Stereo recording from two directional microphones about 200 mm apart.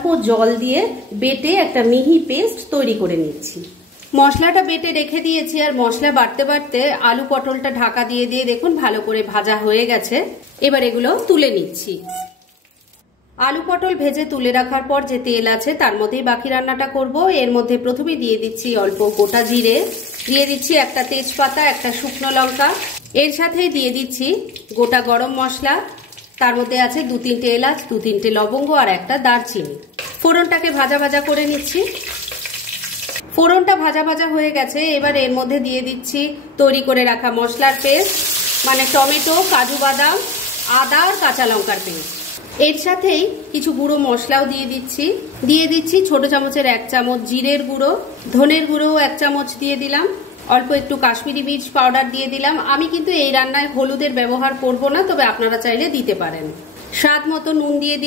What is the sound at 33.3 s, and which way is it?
A woman's voice, 35° left (ahead or behind).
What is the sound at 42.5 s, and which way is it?
A woman's voice, 40° left (ahead or behind).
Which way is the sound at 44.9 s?
40° left (ahead or behind).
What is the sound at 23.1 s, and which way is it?
A woman's voice, 40° left (ahead or behind).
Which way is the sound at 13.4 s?
40° left (ahead or behind).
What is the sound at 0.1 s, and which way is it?
A woman's voice, 10° right (ahead or behind).